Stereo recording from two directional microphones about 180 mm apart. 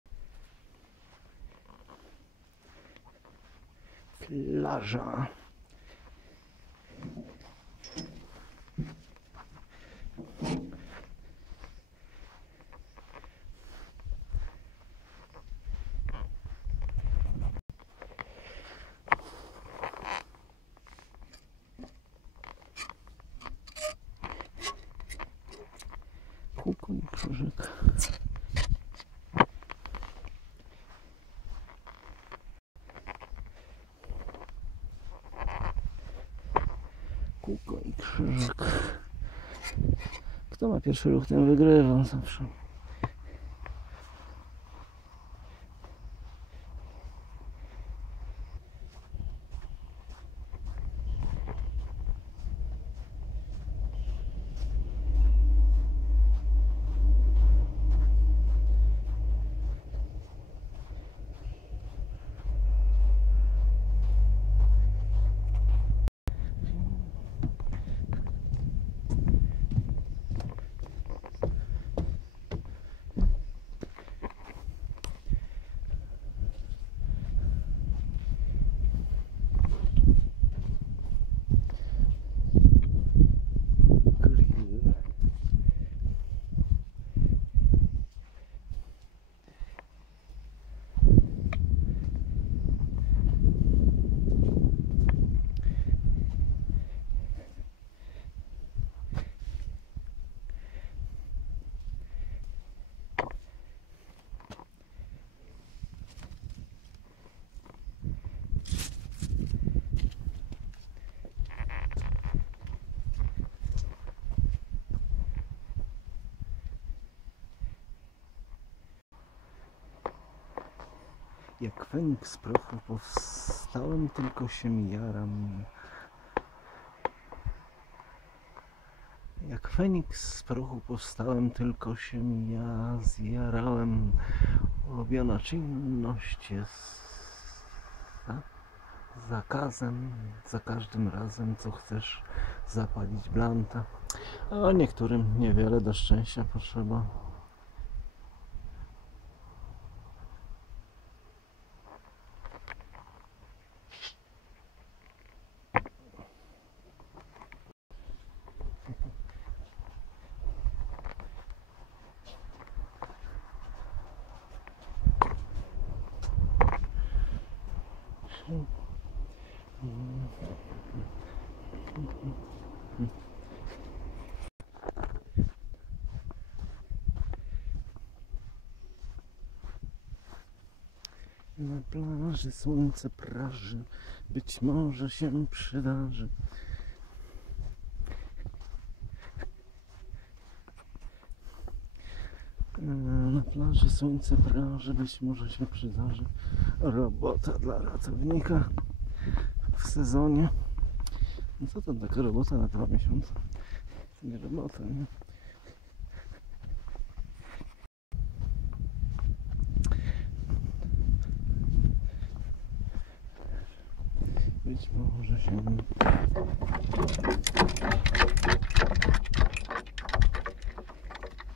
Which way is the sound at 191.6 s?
15° right (ahead or behind).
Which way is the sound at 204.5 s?
10° right (ahead or behind).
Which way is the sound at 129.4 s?
5° left (ahead or behind).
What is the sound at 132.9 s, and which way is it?
Speech, 5° left (ahead or behind).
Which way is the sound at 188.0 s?
10° right (ahead or behind).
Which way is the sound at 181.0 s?
15° right (ahead or behind).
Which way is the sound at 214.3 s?
20° right (ahead or behind).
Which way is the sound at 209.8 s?
5° left (ahead or behind).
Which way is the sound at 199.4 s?
15° right (ahead or behind).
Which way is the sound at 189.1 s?
10° right (ahead or behind).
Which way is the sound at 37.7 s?
15° right (ahead or behind).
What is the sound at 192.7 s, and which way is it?
Speech, 20° right (ahead or behind).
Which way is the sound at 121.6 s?
10° left (ahead or behind).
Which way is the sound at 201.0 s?
25° right (ahead or behind).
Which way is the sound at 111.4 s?
5° right (ahead or behind).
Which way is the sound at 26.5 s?
10° right (ahead or behind).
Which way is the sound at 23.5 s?
20° right (ahead or behind).